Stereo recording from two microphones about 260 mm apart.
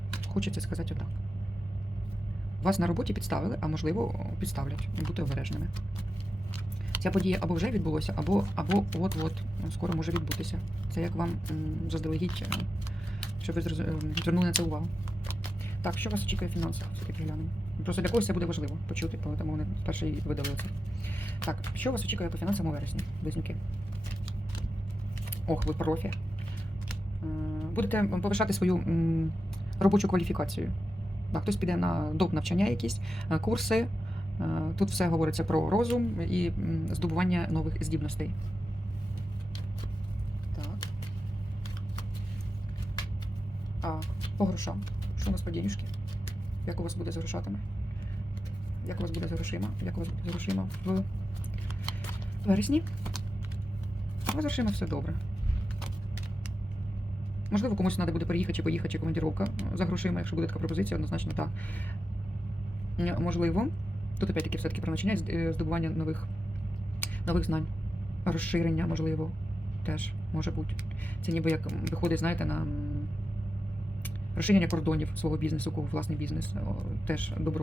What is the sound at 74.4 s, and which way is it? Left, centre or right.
Speech, centre.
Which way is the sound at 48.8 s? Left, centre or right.
Centre.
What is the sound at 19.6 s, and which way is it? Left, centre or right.
A woman's voice, centre.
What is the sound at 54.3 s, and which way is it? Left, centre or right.
Speech, centre.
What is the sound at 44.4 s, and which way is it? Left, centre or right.
A man's voice, centre.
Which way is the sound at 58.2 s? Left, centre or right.
Centre.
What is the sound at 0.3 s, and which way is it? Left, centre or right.
Speech, centre.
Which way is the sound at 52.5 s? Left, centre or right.
Centre.